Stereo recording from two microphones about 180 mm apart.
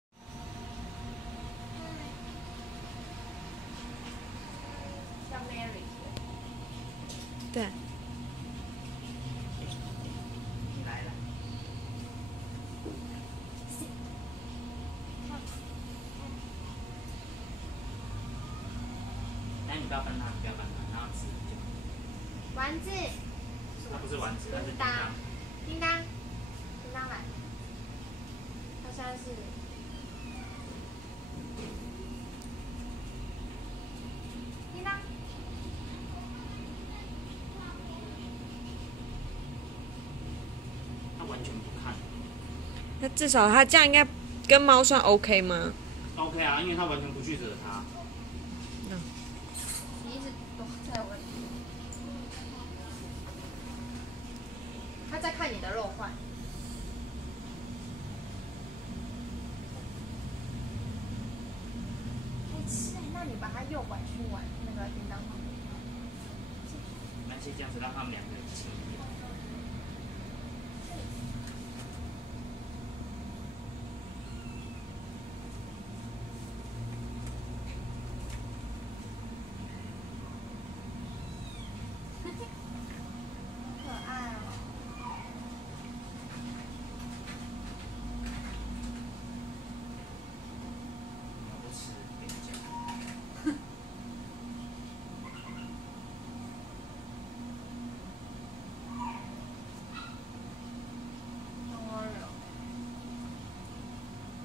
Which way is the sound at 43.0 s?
25° right (ahead or behind).